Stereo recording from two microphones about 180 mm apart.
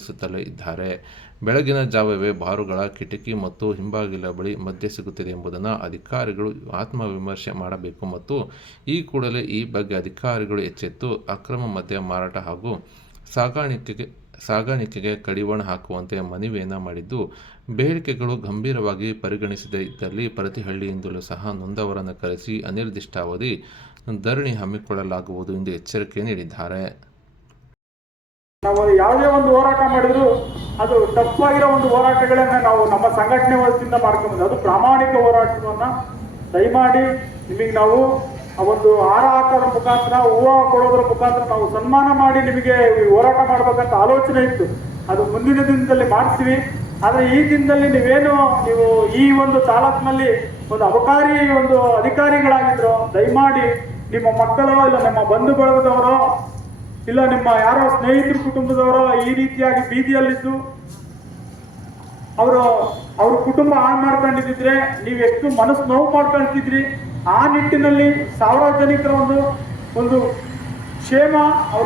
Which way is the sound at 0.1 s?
30° right (ahead or behind).